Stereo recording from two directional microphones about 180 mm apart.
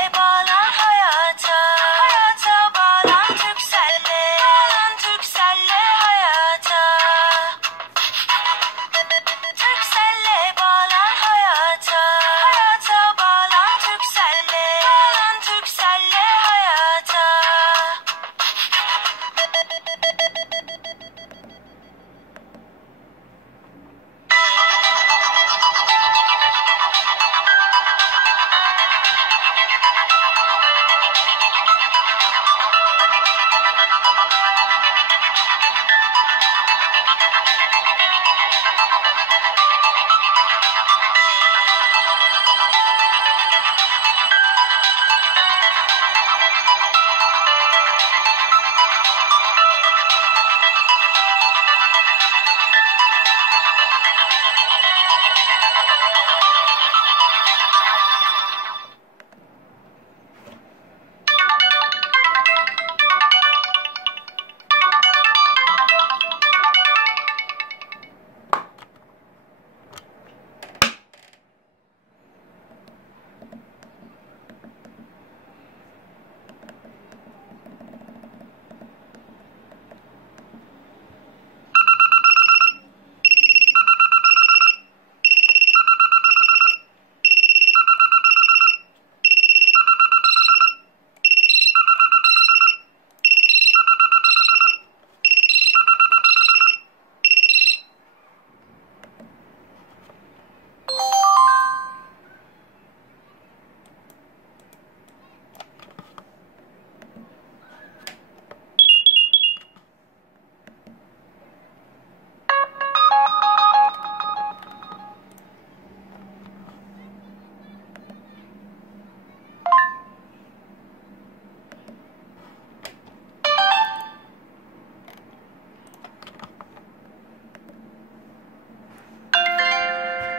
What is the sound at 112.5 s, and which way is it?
Ringtone, 10° right (ahead or behind).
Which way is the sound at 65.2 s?
10° right (ahead or behind).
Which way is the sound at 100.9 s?
15° right (ahead or behind).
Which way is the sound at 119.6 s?
10° right (ahead or behind).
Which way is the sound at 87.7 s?
15° right (ahead or behind).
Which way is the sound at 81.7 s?
10° right (ahead or behind).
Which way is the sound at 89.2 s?
10° right (ahead or behind).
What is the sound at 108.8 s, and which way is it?
Wind chime, 10° right (ahead or behind).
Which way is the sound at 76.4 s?
50° right (ahead or behind).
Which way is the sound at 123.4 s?
15° right (ahead or behind).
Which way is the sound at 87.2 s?
10° right (ahead or behind).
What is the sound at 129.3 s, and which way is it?
Music, 10° right (ahead or behind).